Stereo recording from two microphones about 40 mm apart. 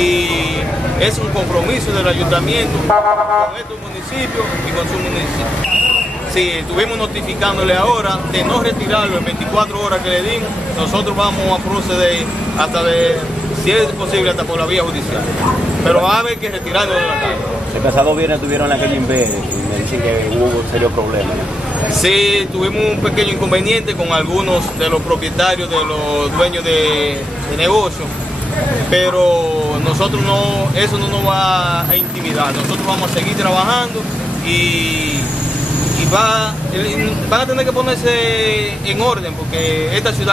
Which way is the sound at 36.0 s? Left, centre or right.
Centre.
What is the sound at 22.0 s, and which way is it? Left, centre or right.
Speech, centre.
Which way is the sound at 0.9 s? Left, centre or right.
Centre.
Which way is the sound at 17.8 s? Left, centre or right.
Right.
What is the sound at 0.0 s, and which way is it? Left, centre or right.
Vehicle, centre.